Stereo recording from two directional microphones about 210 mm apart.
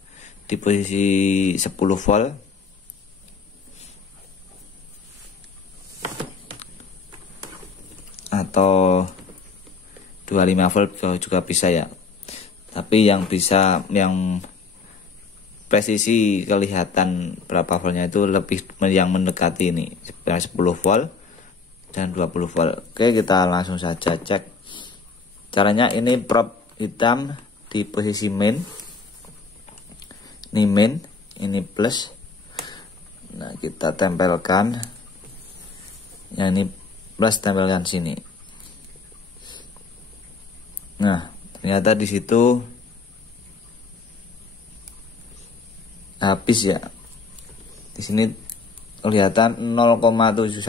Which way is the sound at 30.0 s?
20° left (ahead or behind).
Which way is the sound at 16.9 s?
35° left (ahead or behind).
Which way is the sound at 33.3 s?
20° left (ahead or behind).